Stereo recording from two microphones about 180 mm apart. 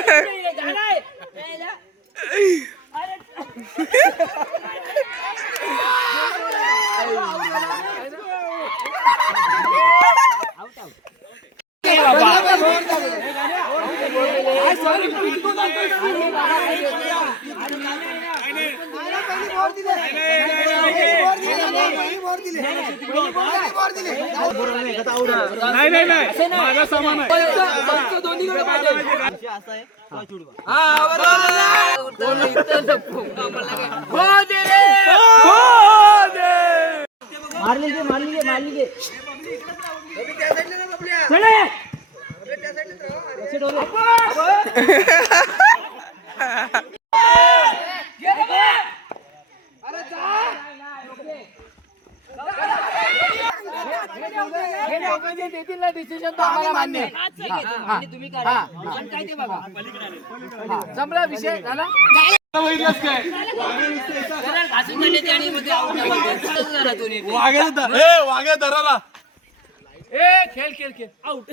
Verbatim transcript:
नाही नाही नाही माझा सामान आहे दोन्हीकडे पाहिजे असं आहे हा बरोबर हो दे रे हो दे मार लीजिए मार लीजिए मार लीजिए अभी क्या साइड लेना बबलिया चले अबे क्या साइड लेना अच्छे डोले ये रे अरे जा संपला विषय झाला वाघे धरा खेळ खेळ खेळ आउट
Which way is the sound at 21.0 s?
60° left (ahead or behind).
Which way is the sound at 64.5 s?
70° left (ahead or behind).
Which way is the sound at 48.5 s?
55° left (ahead or behind).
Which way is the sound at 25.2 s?
25° left (ahead or behind).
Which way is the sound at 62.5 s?
5° right (ahead or behind).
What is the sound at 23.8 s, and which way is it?
Chatter, 20° left (ahead or behind).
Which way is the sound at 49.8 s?
35° right (ahead or behind).